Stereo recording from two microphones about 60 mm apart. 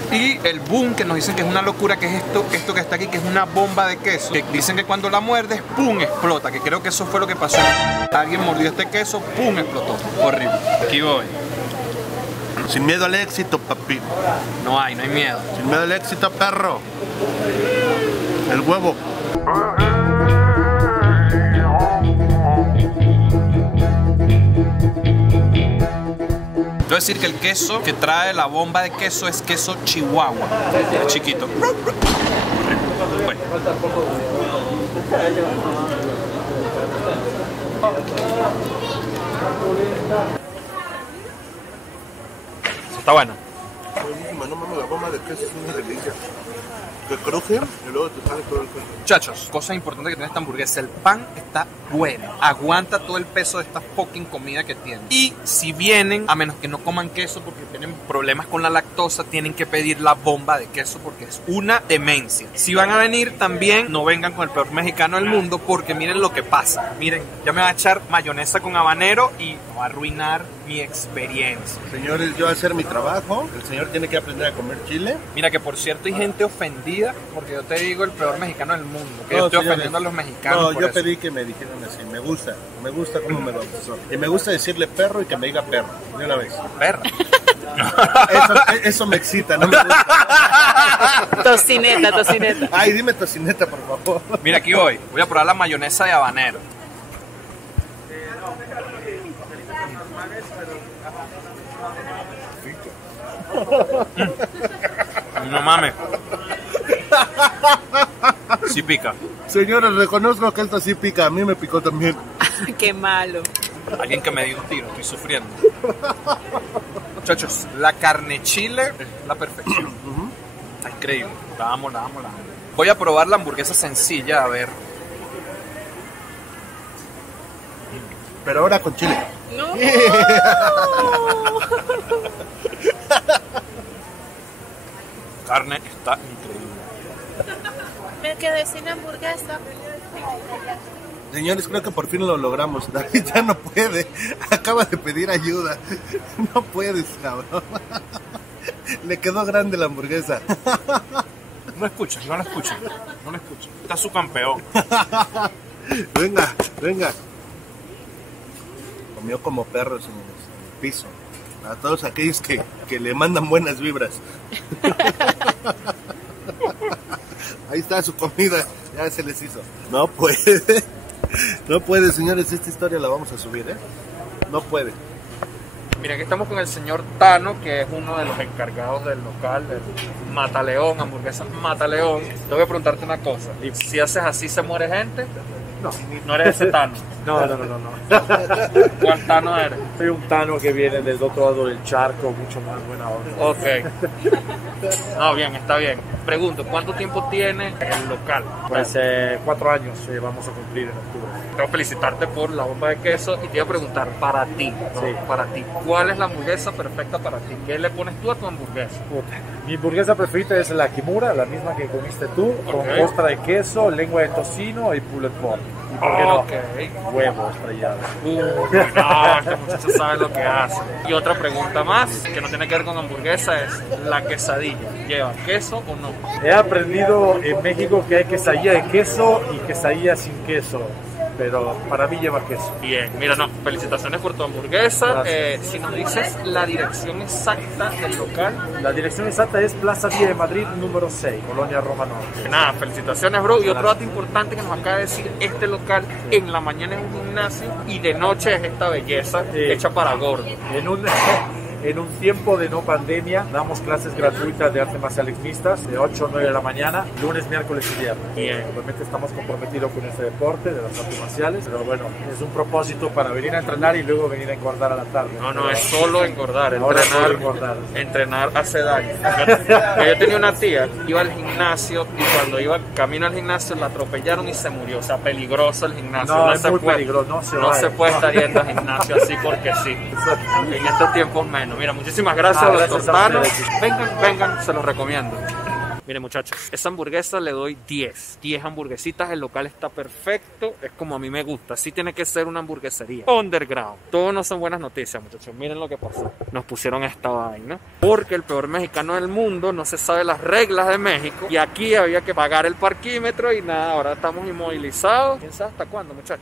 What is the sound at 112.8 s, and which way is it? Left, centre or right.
Speech, right.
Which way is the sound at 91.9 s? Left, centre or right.
Right.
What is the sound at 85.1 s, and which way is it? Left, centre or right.
Speech, right.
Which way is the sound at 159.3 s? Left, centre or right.
Centre.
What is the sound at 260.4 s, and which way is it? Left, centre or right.
A man's voice, centre.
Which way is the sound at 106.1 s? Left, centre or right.
Right.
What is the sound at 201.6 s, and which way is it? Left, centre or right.
Speech, centre.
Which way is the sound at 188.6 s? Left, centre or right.
Centre.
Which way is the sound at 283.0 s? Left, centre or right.
Centre.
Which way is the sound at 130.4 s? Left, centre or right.
Right.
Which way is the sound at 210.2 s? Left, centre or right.
Centre.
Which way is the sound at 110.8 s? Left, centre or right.
Right.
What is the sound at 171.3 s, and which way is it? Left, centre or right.
A man's voice, right.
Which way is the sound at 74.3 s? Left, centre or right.
Centre.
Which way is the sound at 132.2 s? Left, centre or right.
Centre.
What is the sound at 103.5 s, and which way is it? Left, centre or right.
Speech, right.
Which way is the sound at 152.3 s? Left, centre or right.
Centre.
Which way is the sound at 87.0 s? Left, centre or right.
Centre.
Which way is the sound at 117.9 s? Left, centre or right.
Centre.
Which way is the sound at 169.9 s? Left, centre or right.
Right.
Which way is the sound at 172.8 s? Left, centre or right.
Right.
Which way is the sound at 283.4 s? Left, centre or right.
Left.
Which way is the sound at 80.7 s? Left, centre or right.
Centre.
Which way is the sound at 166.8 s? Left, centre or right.
Centre.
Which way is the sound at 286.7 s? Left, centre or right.
Centre.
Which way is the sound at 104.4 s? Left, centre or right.
Right.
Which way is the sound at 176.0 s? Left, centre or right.
Centre.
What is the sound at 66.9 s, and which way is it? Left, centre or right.
Speech, centre.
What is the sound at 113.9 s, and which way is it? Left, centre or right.
Speech, centre.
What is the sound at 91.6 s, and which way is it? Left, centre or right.
Speech, right.